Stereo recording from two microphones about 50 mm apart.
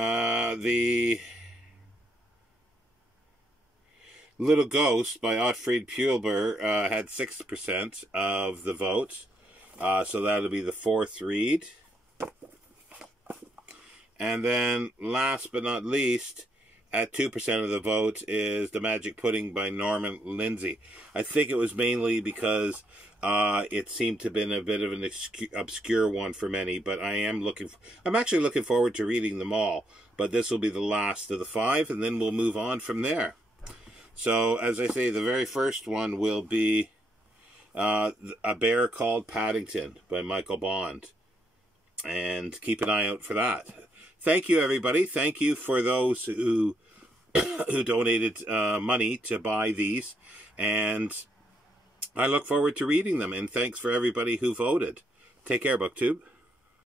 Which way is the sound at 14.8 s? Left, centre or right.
Right.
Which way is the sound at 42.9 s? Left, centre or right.
Right.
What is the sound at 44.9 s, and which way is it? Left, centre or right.
Speech, right.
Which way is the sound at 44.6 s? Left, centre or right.
Centre.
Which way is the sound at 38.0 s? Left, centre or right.
Right.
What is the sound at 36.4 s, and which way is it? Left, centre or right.
Speech, right.